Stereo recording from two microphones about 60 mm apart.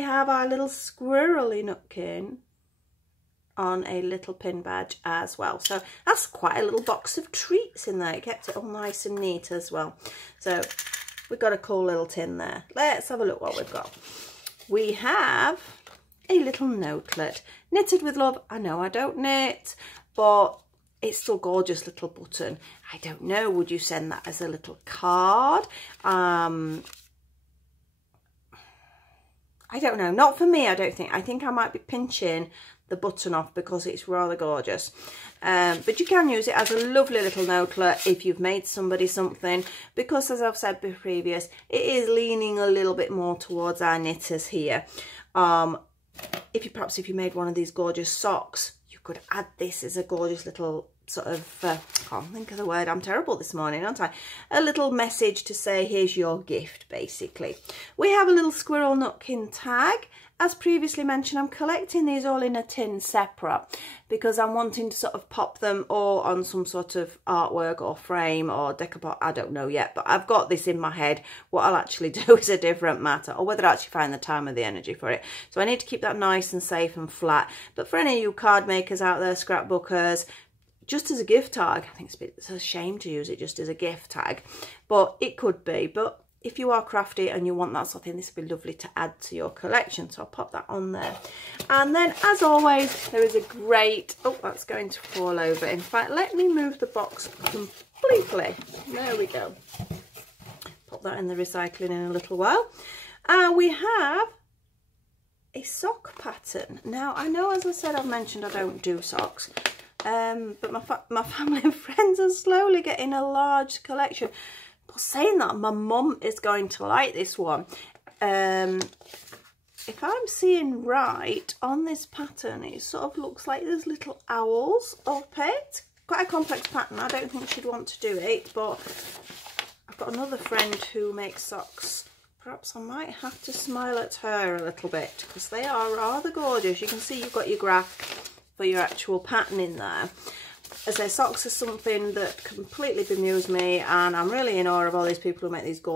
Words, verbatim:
We have our little squirrely nutkin on a little pin badge as well. So that's quite a little box of treats in there. It kept it all nice and neat as well. So we've got a cool little tin there. Let's have a look what we've got. We have a little notelet. Knitted with love. I know I don't knit, but it's still gorgeous little button. I don't know, would you send that as a little card? Um, I don't know. Not for me, I don't think. I think I might be pinching the button off because it's rather gorgeous. Um, but you can use it as a lovely little notelet if you've made somebody something, because as I've said previous, it is leaning a little bit more towards our knitters here. Um, if you perhaps if you made one of these gorgeous socks, you could add this as a gorgeous little sort of, uh, I can't think of the word, I'm terrible this morning, aren't I? A little message to say, here's your gift, basically. We have a little squirrel nutkin tag. As previously mentioned, I'm collecting these all in a tin separate because I'm wanting to sort of pop them all on some sort of artwork or frame or decopot. I don't know yet, but I've got this in my head. What I'll actually do is a different matter, or whether I actually find the time or the energy for it. So I need to keep that nice and safe and flat. But for any of you card makers out there, scrapbookers, just as a gift tag, I think it's a bit it's a shame to use it just as a gift tag, but it could be. But if you are crafty and you want that sort of thing, this would be lovely to add to your collection. So I'll pop that on there. And then, as always, there is a great... Oh, that's going to fall over. In fact, let me move the box completely. There we go. Pop that in the recycling in a little while. Uh, we have a sock pattern. Now, I know, as I said, I've mentioned I don't do socks. Um, but my, fa my family and friends are slowly getting a large collection. But saying that, my mum is going to like this one. Um, if I'm seeing right, on this pattern, it sort of looks like there's little owls up it. Quite a complex pattern. I don't think she'd want to do it, but I've got another friend who makes socks. Perhaps I might have to smile at her a little bit because they are rather gorgeous. You can see you've got your graph for your actual pattern in there. As I say, socks are something that completely bemused me, and I'm really in awe of all these people who make these gorgeous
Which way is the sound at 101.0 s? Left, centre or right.
Left.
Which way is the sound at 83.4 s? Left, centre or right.
Left.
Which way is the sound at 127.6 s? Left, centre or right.
Left.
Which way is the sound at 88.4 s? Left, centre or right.
Centre.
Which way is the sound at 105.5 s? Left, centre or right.
Left.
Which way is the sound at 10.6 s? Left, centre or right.
Centre.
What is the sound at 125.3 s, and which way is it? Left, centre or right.
Speech, left.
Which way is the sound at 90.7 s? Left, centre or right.
Left.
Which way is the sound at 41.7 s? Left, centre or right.
Left.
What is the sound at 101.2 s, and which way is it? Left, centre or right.
A woman's voice, left.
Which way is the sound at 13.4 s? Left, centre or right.
Centre.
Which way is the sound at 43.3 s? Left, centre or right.
Left.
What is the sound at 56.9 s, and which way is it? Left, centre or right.
Speech, centre.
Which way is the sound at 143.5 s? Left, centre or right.
Left.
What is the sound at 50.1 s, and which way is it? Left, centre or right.
Speech, left.